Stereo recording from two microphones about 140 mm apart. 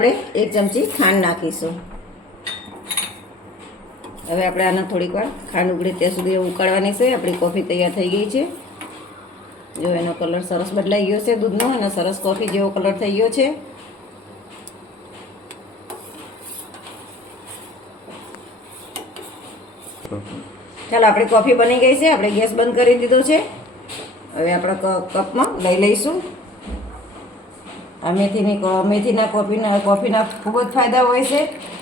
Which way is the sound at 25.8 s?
35° left (ahead or behind).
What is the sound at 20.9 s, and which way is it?
A woman's voice, 60° left (ahead or behind).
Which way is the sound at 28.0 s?
30° left (ahead or behind).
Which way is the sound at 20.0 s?
Centre (ahead or behind).